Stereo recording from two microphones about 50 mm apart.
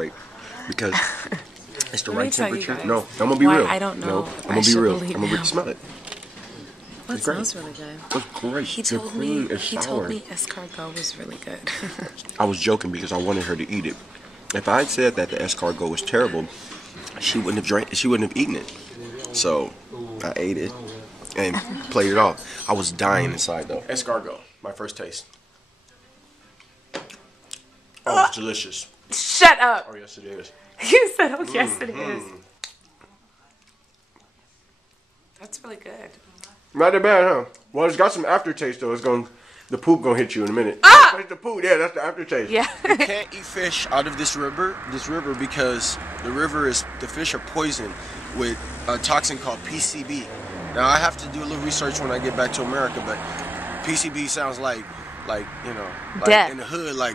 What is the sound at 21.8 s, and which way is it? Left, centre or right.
Speech, centre.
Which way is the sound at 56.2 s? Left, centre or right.
Centre.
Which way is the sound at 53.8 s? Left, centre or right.
Centre.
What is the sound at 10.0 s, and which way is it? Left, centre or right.
Speech, centre.